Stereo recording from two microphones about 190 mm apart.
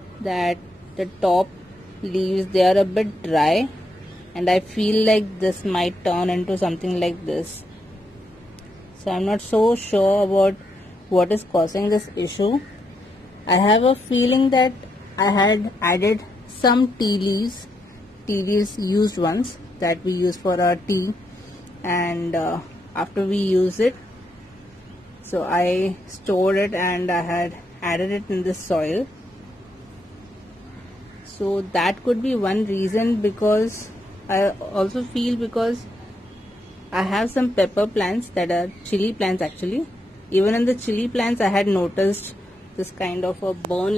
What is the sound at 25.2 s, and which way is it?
A woman's voice, 10° left (ahead or behind).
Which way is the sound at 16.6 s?
20° left (ahead or behind).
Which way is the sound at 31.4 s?
10° left (ahead or behind).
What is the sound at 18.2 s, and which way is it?
A woman's voice, 15° left (ahead or behind).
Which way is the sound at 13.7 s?
80° left.